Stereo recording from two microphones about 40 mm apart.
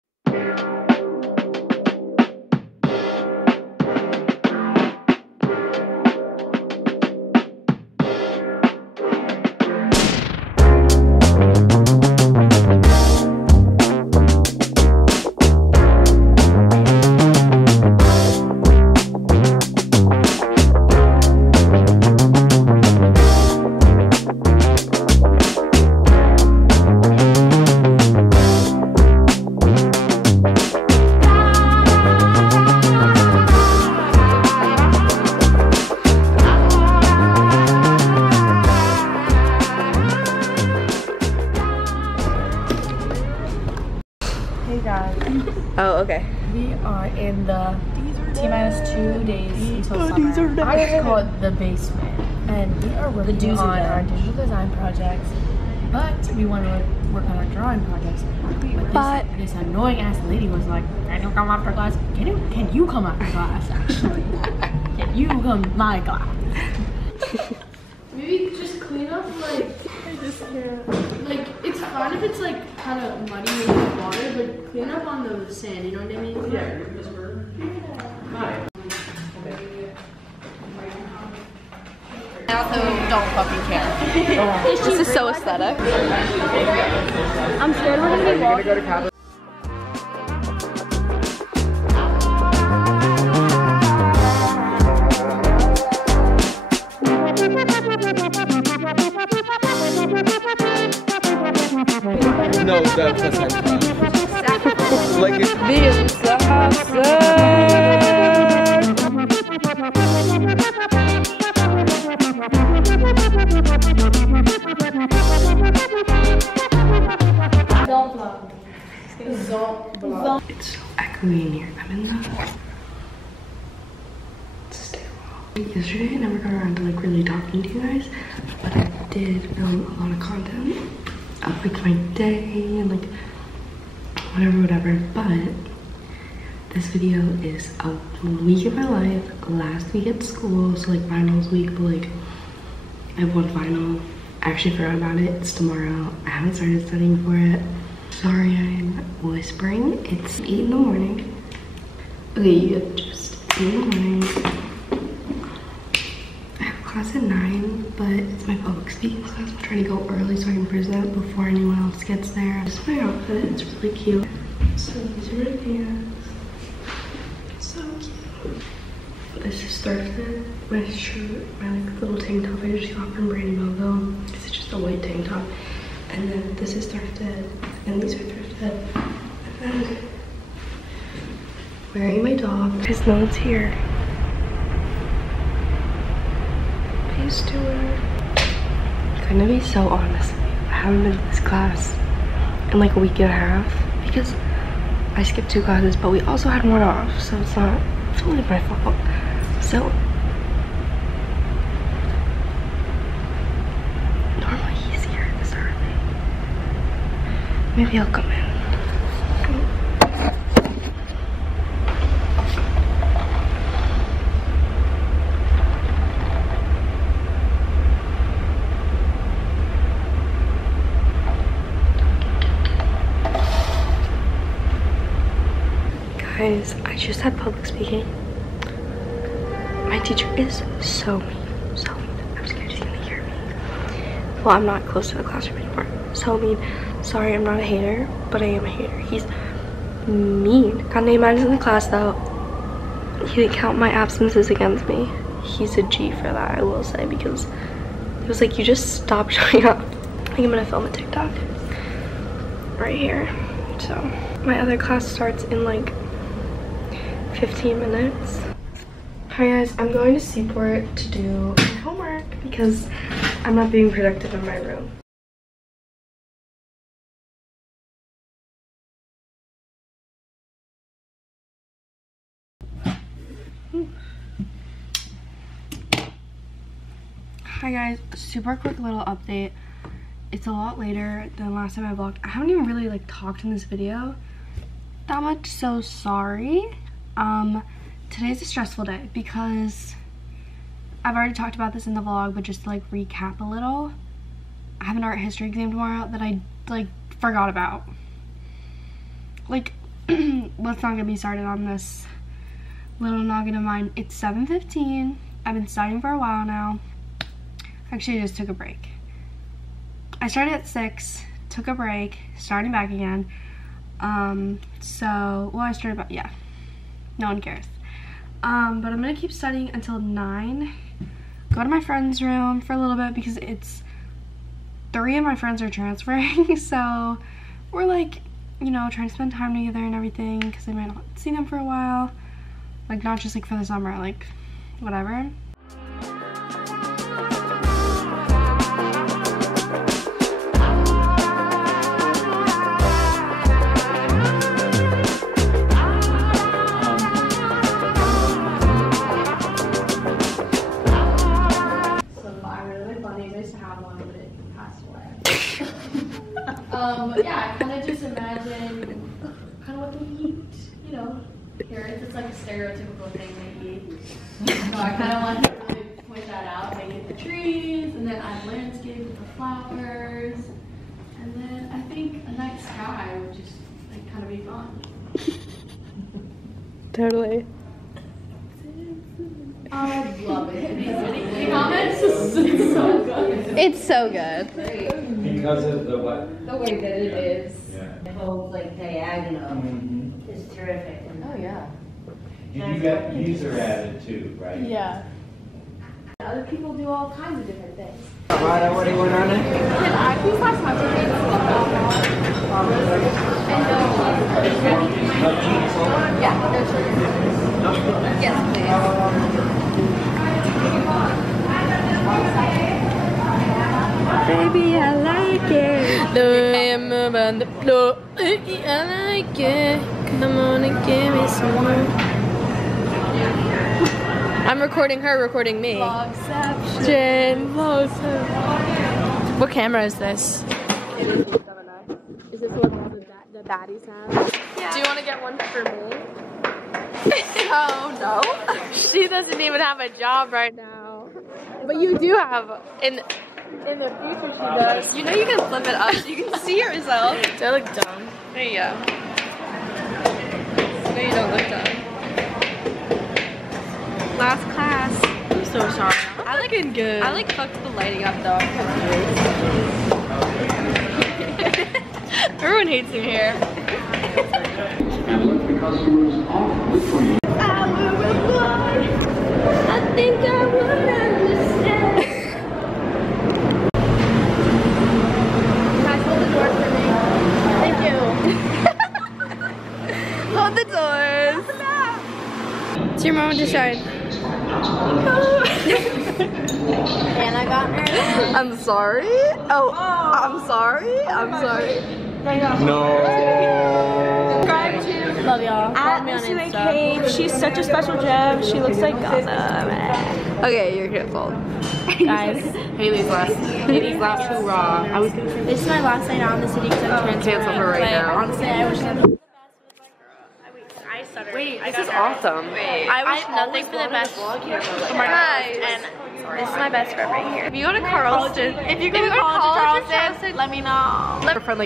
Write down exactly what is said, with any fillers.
Oh, okay. We are in the T minus two days until summer. I just call it the basement. And we are working on our digital design projects, but we want to work on our drawing projects. But, but this, this annoying ass lady was like, can you come after class? Can you, can you come after class, actually? Can you come to my class? Maybe you could just clean up, like, I just can't. Like, it's fine if it's, like, kind of muddy with water, but clean up on the sand, you know what I mean? Yeah. Hi. I also don't fucking care. Oh. This is so aesthetic. I'm scared we're gonna be walking. No, that's a sentence. Like it's this It's so echoey in here. I'm in the stairwell. Yesterday I never got around to like really talking to you guys, but I did film a lot of content of like my day and like whatever whatever but this video is a week of my life, last week at school, so like finals week, but like I have one final. I actually forgot about it. It's tomorrow. I haven't started studying for it. Sorry I'm whispering. It's eight in the morning. Okay, you get just eight in the morning. I have class at nine, but it's my public speaking class. I'm trying to go early so I can present before anyone else gets there. This is my outfit. It's really cute. So these are my pants. So cute. This is thrifted. My shirt, my like little tank top I just got from Brandy Melville. It's just a white tank top. And then this is thrifted. And these are thrifted. And then wearing my dog. His note's here. Peace to her. I'm gonna be so honest with you. I haven't been to this class in like a week and a half because I skipped two classes, but we also had one off, so it's not totally my fault. So normally he's here this early. Maybe I'll come in. Guys, I just had public speaking. My teacher is so mean, so mean. I'm scared she's gonna hear me. Well, I'm not close to the classroom anymore. So mean. Sorry, I'm not a hater, but I am a hater. He's mean. Got an A minus in the class though. He didn't count my absences against me. He's a G for that, I will say, because he was like, you just stopped showing up. I think I'm gonna film a TikTok right here. So my other class starts in like fifteen minutes. Hi guys, I'm going to Seaport to do my homework because I'm not being productive in my room. Hi guys, super quick little update. It's a lot later than last time I vlogged. I haven't even really like talked in this video that much, so sorry. Um, today's a stressful day because I've already talked about this in the vlog, but just to like recap a little, I have an art history exam tomorrow that I like forgot about. Like, let's not get me started on this little noggin of mine. It's seven fifteen. I've been studying for a while now. Actually, I just took a break. I started at six, took a break, starting back again. Um, so, well, I started about, yeah, no one cares. Um, but I'm gonna keep studying until nine. Go to my friend's room for a little bit because it's, three of my friends are transferring. So, we're like, you know, trying to spend time together and everything because I might not see them for a while. Like, not just like for the summer, like, whatever. Um, yeah, I kind of just imagine kind of what they eat, you know, parents. It's like a stereotypical thing they eat. So I kind of want to really point that out. They get the trees, and then I landscape with the flowers, and then I think a night sky would just like kind of be fun. Totally. I love it. Any comments? It's so good. It's so good. Because of the what? The way that it is. Yeah. The whole like diagonal mm-hmm. is terrific. Oh yeah. And you got these are added too, right? Yeah. Other people do all kinds of different things. Right, what do you want on it? Can I please have some and no cheese? Yeah, no sugar. Yes, please. Baby, I like it. The way I move on the floor, baby, I like it. Come on and give me some more. I'm recording her, recording me. Vlogception. Vlogception. What camera is this? It is the seven X. Is this what all the, the baddies have? Yeah. Do you want to get one for me? Oh no. She doesn't even have a job right now. But you do have in in the future she does. You know you can flip it up so you can see yourself. Do I look dumb? There you go. No, you don't look dumb. Last class. I'm so sorry. I like it good. I like fucked the lighting up though. Everyone hates him here. And let the customers off the train. I will reply. I think I would understand. Can I hold the door for me? Thank you. Hold the doors. No. It's your moment to shine. And I got nervous. I'm sorry. Oh, I'm sorry. I'm sorry. No. Subscribe to Love y'all. At Missy Cave. She's such a special gem. She looks like Gaza. Okay, you're careful. Guys, Haley's last. Haley's last hoorah. I was. This is my last night out in the city because I'm transferring. Cancel her right now. Honestly, I wish nothing for the best with my girl. I stuttered. Wait, this is awesome. Wait, I wish nothing for the best for my guys. And this is my best friend right here. If you go to Carlston, if you go to college to Charleston, let me know. Her friend like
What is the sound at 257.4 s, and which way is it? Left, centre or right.
A woman's voice, centre.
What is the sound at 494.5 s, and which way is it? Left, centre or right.
Chatter, centre.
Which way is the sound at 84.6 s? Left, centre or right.
Centre.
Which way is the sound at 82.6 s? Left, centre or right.
Centre.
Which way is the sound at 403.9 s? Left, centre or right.
Centre.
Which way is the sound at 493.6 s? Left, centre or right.
Centre.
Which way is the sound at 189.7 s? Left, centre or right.
Centre.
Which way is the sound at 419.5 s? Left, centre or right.
Centre.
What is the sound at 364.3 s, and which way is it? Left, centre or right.
A woman's voice, centre.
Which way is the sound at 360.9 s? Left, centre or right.
Centre.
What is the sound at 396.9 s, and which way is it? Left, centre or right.
Speech, centre.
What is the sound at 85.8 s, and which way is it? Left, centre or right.
Speech, centre.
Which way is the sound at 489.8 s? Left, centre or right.
Centre.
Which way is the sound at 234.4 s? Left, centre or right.
Centre.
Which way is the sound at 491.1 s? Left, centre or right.
Centre.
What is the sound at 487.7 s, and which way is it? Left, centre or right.
A woman's voice, centre.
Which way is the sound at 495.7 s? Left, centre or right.
Centre.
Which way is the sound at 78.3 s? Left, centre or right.
Centre.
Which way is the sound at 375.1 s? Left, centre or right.
Centre.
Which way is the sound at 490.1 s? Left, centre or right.
Centre.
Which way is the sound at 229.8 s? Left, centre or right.
Centre.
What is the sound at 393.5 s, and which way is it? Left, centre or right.
Speech, centre.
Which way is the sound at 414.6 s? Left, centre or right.
Right.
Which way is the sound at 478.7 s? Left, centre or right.
Right.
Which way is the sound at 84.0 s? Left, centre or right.
Centre.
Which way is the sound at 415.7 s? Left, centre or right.
Centre.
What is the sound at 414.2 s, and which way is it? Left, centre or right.
Speech, centre.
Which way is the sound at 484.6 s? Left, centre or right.
Centre.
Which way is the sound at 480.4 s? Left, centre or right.
Right.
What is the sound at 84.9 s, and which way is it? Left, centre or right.
Speech, centre.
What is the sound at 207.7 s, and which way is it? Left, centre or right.
Speech, centre.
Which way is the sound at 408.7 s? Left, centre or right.
Centre.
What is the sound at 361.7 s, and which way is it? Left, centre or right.
A woman's voice, centre.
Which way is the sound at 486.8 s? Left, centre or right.
Centre.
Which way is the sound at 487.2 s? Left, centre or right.
Centre.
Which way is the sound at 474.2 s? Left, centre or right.
Centre.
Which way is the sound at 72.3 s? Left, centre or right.
Centre.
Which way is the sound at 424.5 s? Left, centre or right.
Centre.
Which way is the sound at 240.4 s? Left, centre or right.
Centre.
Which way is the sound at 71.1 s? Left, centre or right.
Centre.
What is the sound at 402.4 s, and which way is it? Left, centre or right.
Speech, centre.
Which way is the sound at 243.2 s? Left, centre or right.
Centre.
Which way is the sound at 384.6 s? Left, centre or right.
Centre.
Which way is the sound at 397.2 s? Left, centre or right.
Centre.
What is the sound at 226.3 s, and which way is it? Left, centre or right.
Whispering, centre.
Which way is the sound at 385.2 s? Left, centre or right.
Centre.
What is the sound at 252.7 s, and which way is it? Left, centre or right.
A woman's voice, centre.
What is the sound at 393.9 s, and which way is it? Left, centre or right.
A man's voice, centre.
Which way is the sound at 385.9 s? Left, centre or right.
Centre.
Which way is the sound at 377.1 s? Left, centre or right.
Centre.